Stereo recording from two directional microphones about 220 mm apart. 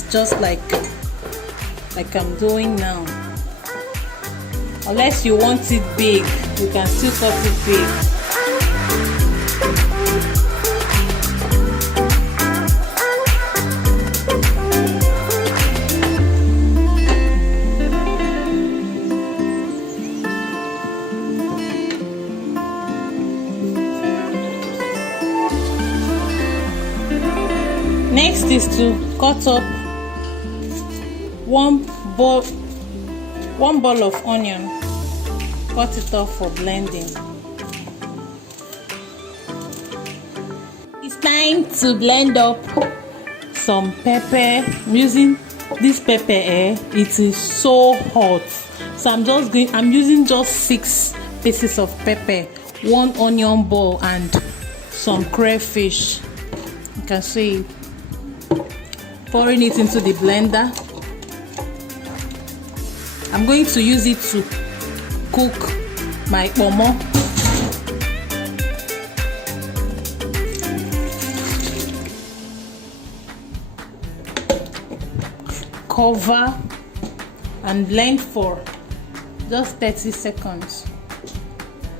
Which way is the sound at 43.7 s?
30° left (ahead or behind).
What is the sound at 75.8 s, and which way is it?
Speech, 40° left (ahead or behind).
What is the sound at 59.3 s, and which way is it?
A woman's voice, 40° left (ahead or behind).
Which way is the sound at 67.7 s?
Centre (ahead or behind).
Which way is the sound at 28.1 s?
30° left (ahead or behind).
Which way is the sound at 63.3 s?
45° left (ahead or behind).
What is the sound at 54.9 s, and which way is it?
Speech, 35° left (ahead or behind).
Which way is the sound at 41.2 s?
35° left (ahead or behind).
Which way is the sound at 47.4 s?
25° left (ahead or behind).